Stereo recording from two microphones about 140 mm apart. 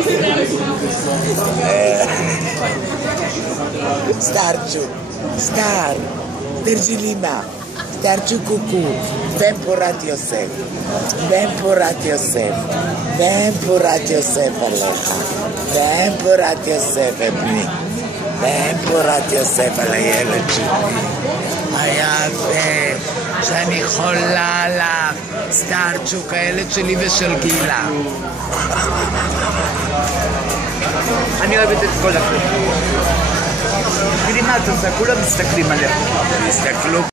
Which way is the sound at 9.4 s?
20° right (ahead or behind).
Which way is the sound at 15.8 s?
20° right (ahead or behind).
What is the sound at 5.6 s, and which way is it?
Speech, 20° right (ahead or behind).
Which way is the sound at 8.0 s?
25° right (ahead or behind).